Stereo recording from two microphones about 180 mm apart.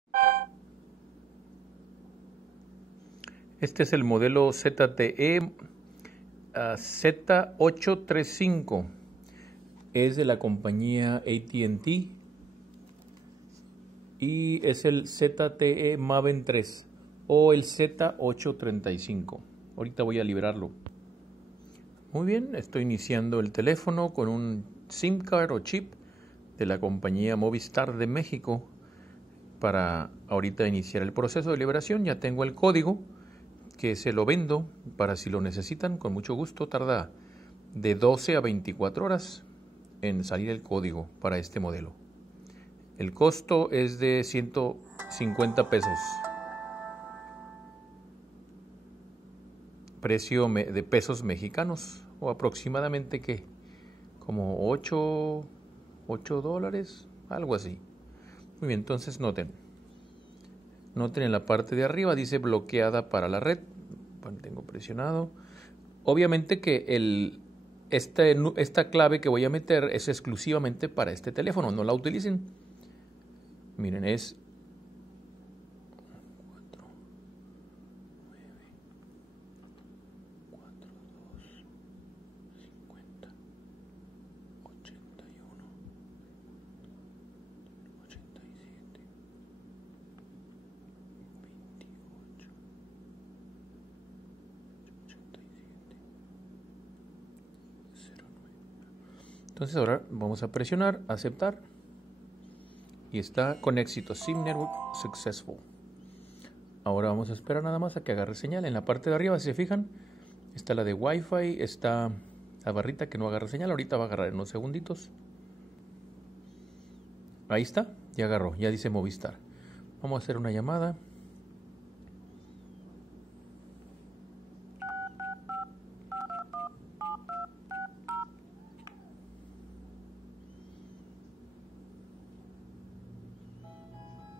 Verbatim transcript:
Este es el modelo Z T E uh, Z ocho treinta y cinco. Es de la compañía A T and T y es el Z T E Maven tres o el Z ocho treinta y cinco. Ahorita voy a liberarlo. Muy bien, estoy iniciando el teléfono con un SIM card o chip de la compañía Movistar de México para ahorita iniciar el proceso de liberación. Ya tengo el código que se lo vendo para si lo necesitan, con mucho gusto. Tarda de doce a veinticuatro horas en salir el código para este modelo. El costo es de ciento cincuenta pesos. Precio de pesos mexicanos, o aproximadamente ¿qué? Como ocho dólares, algo así. Muy bien, entonces noten. Noten en la parte de arriba dice bloqueada para la red. Mantengo presionado. Obviamente que el, este, esta clave que voy a meter es exclusivamente para este teléfono. No la utilicen. Miren, es cuatro, nueve, cuatro, dos, cincuenta, ochenta y uno, ochenta y siete, veintiocho, ochenta y siete, cero nueve. Entonces ahora vamos a presionar aceptar. Y está con éxito. SIM Network Successful. Ahora vamos a esperar nada más a que agarre señal. En la parte de arriba, si se fijan, está la de Wi-Fi, está la barrita que no agarra señal. Ahorita va a agarrar en unos segunditos. Ahí está, ya agarró, ya dice Movistar. Vamos a hacer una llamada.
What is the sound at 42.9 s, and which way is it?
Speech, 20° left (ahead or behind).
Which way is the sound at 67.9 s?
Centre (ahead or behind).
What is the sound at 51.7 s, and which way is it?
Speech, centre (ahead or behind).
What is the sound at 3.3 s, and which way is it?
A man's voice, 15° left (ahead or behind).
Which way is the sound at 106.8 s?
30° left (ahead or behind).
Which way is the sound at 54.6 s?
25° left (ahead or behind).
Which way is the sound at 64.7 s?
15° left (ahead or behind).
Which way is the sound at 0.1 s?
45° right (ahead or behind).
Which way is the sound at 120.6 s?
25° left (ahead or behind).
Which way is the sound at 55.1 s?
Centre (ahead or behind).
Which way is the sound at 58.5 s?
20° left (ahead or behind).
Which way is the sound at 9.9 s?
20° right (ahead or behind).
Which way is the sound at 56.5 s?
20° left (ahead or behind).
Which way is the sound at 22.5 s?
15° left (ahead or behind).